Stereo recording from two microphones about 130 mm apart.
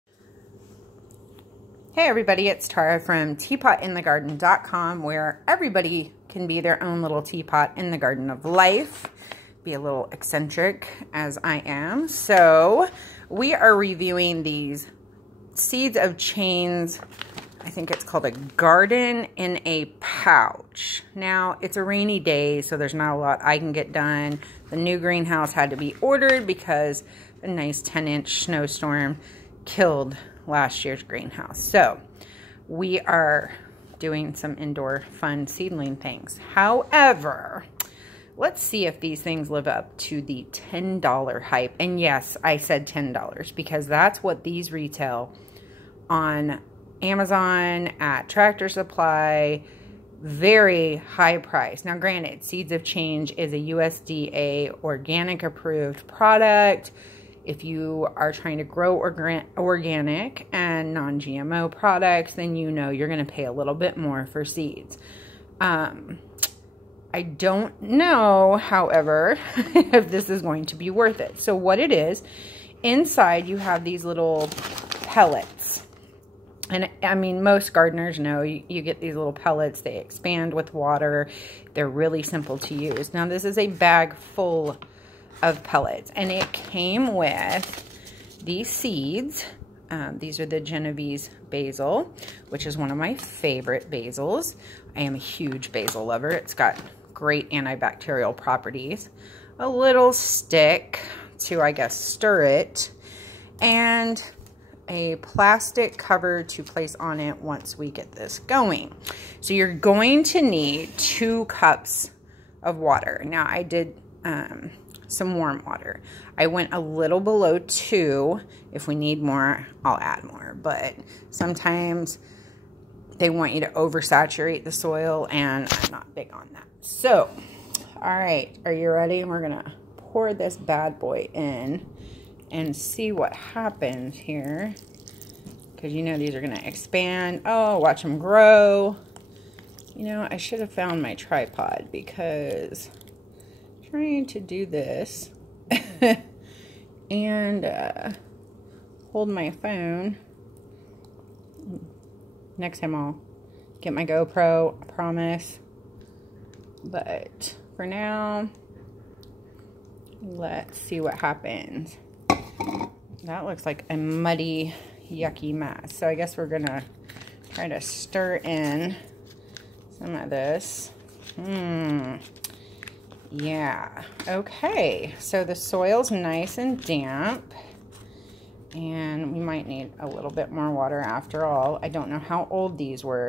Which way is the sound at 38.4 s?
10° right (ahead or behind).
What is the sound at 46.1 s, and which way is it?
A woman's voice, 15° right (ahead or behind).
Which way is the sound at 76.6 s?
15° right (ahead or behind).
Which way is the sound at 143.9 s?
Centre (ahead or behind).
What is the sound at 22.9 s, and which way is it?
A woman's voice, 10° right (ahead or behind).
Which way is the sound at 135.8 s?
5° left (ahead or behind).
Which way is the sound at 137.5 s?
5° left (ahead or behind).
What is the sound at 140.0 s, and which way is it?
Speech, 5° right (ahead or behind).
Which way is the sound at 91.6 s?
15° right (ahead or behind).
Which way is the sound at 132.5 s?
Centre (ahead or behind).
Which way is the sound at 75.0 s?
15° right (ahead or behind).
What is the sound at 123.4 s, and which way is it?
Speech, 20° right (ahead or behind).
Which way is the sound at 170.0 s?
5° right (ahead or behind).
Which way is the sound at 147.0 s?
20° right (ahead or behind).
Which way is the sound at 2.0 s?
15° right (ahead or behind).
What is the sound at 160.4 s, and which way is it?
Speech, 10° right (ahead or behind).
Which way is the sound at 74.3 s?
25° right (ahead or behind).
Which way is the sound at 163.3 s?
10° right (ahead or behind).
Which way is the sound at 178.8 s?
Centre (ahead or behind).